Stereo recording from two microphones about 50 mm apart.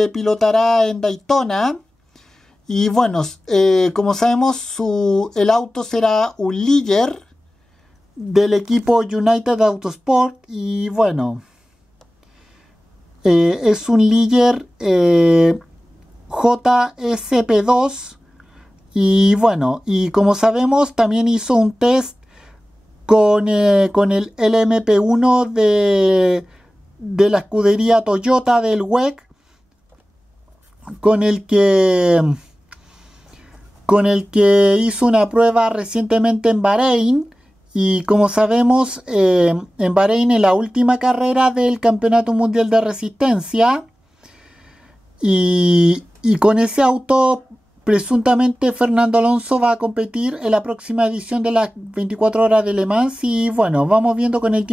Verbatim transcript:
pilotará en Daytona. Y bueno, eh, como sabemos, su, el auto será un Ligier del equipo United Autosport. Y bueno, eh, es un Ligier eh, J S P dos. Y bueno, y como sabemos, también hizo un test con, eh, con el L M P uno de, de la escudería Toyota del W E C, con el que con el que hizo una prueba recientemente en Bahrein. Y como sabemos, eh, en Bahrein, en la última carrera del Campeonato Mundial de Resistencia, y, y con ese auto presuntamente Fernando Alonso va a competir en la próxima edición de las veinticuatro horas de Le Mans. Y bueno, vamos viendo con el tiempo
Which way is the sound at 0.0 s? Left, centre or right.
Centre.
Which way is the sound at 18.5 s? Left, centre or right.
Centre.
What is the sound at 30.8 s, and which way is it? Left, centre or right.
Speech, right.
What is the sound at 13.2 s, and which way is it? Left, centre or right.
Speech, centre.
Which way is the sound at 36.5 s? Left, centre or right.
Centre.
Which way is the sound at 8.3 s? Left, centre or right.
Centre.